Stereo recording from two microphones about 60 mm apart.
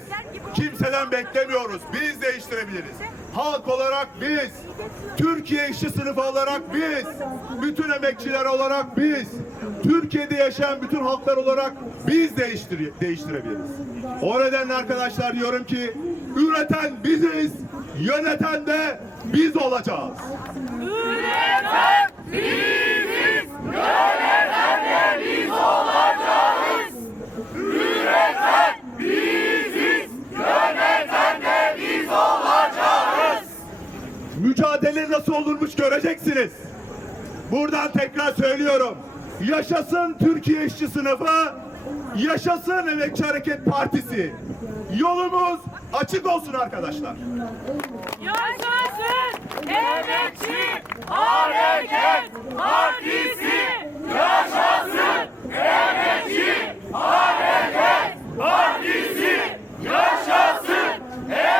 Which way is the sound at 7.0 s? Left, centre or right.
Right.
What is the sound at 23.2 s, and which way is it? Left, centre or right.
Battle cry, left.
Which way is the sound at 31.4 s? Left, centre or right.
Centre.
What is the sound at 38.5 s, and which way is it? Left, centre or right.
A man's voice, right.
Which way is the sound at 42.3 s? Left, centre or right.
Right.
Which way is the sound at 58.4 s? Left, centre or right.
Left.